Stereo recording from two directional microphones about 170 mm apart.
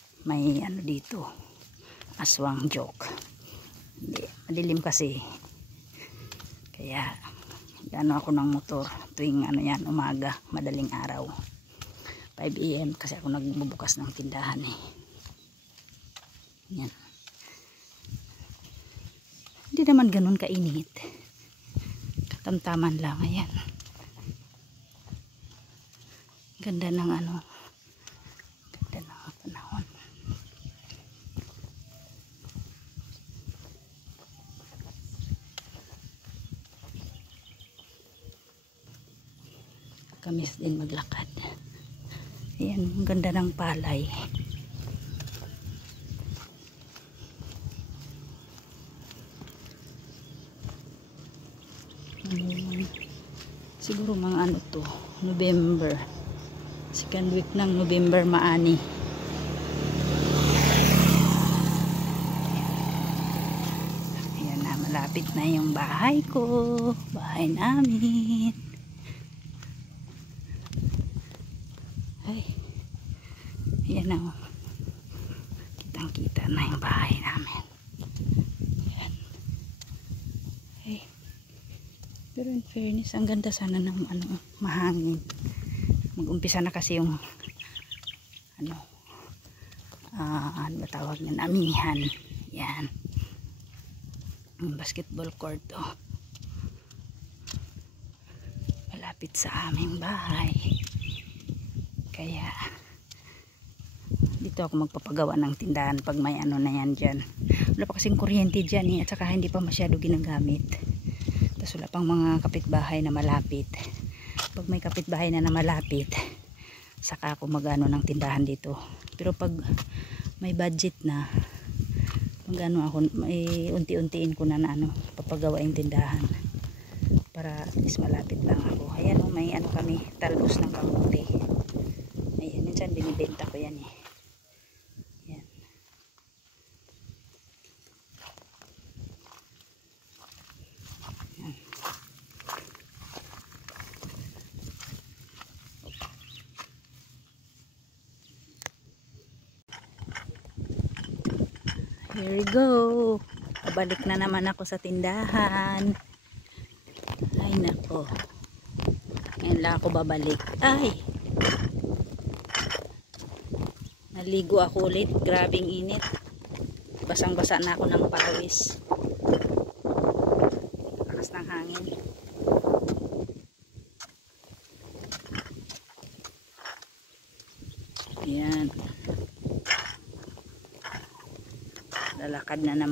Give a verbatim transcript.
may ano dito, aswang joke. Hindi, madilim kasi. Kaya gano ako ng motor tuwing ano yan, umaga, madaling araw. five A M kasi ako nagbubukas ng tindahan eh. Yan. Hindi naman ganun kainit. Katamtaman lang, ayan. Ganda ng ano, ganda ng panahon. Kamis din maglakad. Ayan, ang ganda ng palay. Hmm, siguro mga ano to, November. Second week ng November maani. Ayan na, malapit na yung bahay ko. Bahay namin. Ay, ayan na. Kitang kita na yung bahay namin. Ayan. Ay. Pero in fairness, ang ganda sana ng ano, mahangin. Mag-umpisa na kasi yung ano uh, ano ba tawag ng amihan. Yan, yung basketball court oh. Malapit sa aming bahay, kaya dito ako magpapagawa ng tindahan pag may ano na yan dyan. Wala pa kasing kuryente dyan eh, at saka hindi pa masyado ginagamit. Tapos wala pang mga kapitbahay na malapit. Pag may kapitbahay na na malapit, saka ako mag-ano ng tindahan dito. Pero pag may budget na, mag-ano ako, may unti-untiin ko na na ano, papagawa yung tindahan. Para at least malapit lang ako. Ayan o, may ano kami, talbos ng kamote. Ayan, minsan binibenta ko yan eh. Ayan. Ayan. Here we go. Pabalik na naman ako sa tindahan. Ay nako. Ngayon lang ako babalik. Ay. Naligo ako ulit. Grabing init. Basang-basa na ako ng pawis. Lakas ng hangin. Ayan. Lalakad na naman.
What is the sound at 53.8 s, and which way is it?
Speech, 25° left (ahead or behind).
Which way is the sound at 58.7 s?
10° right (ahead or behind).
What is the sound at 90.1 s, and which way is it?
Speech, 15° left (ahead or behind).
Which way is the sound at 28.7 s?
10° left (ahead or behind).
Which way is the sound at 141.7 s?
15° right (ahead or behind).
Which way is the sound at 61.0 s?
35° right (ahead or behind).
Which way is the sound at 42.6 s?
10° left (ahead or behind).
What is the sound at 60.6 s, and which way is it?
Vehicle, 60° right (ahead or behind).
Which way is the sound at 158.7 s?
50° left (ahead or behind).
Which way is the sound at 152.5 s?
20° left (ahead or behind).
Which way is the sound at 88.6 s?
5° left (ahead or behind).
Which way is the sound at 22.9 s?
Centre (ahead or behind).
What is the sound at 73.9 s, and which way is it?
Speech, 5° left (ahead or behind).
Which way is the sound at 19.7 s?
15° left (ahead or behind).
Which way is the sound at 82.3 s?
35° left (ahead or behind).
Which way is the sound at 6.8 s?
10° left (ahead or behind).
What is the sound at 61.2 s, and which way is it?
Vehicle, 15° right (ahead or behind).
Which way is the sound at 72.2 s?
25° left (ahead or behind).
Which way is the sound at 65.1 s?
5° left (ahead or behind).